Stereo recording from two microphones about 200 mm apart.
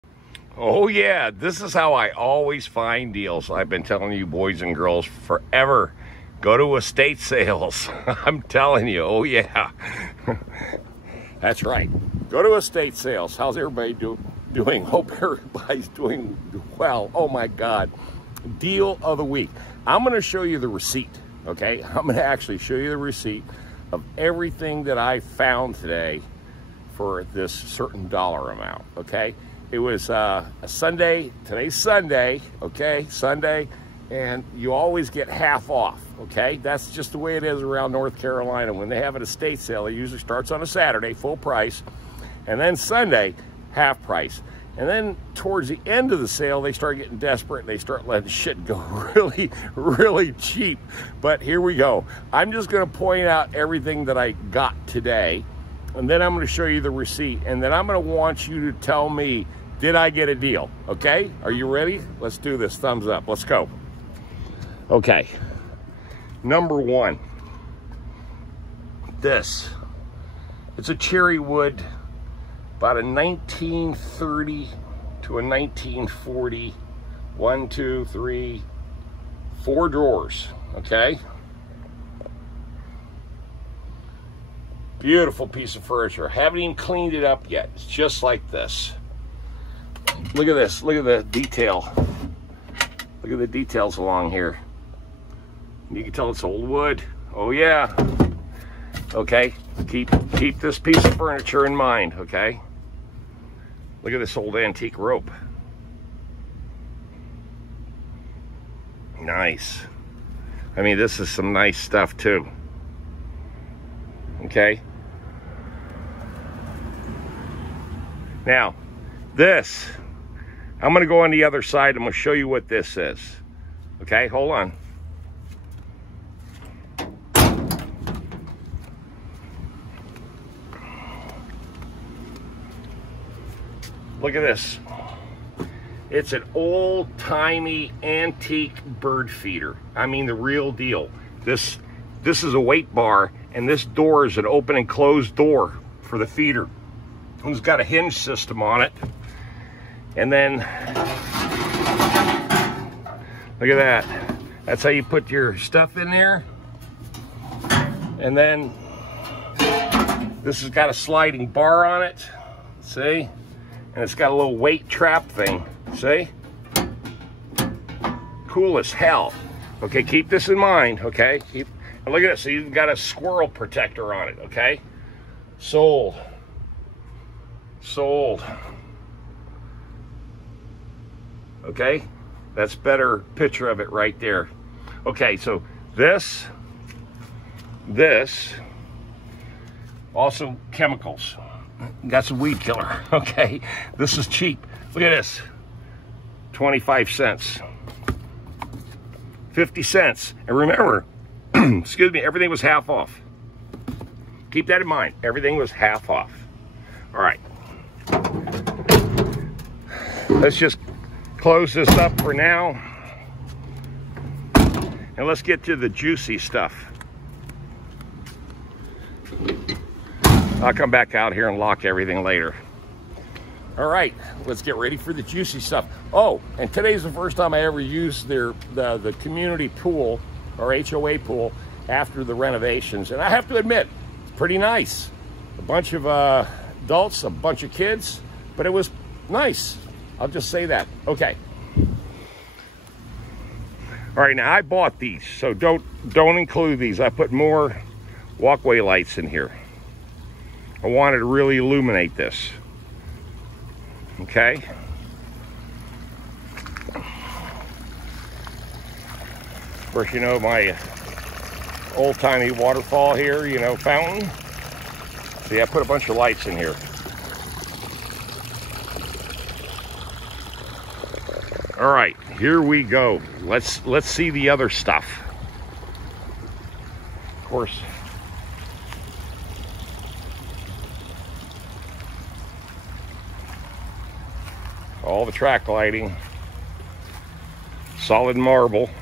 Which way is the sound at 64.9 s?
30° left (ahead or behind).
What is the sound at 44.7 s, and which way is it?
Speech, 15° left (ahead or behind).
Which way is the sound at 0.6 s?
5° left (ahead or behind).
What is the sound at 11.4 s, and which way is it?
Speech, 25° left (ahead or behind).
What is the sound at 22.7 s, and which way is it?
Speech, 15° left (ahead or behind).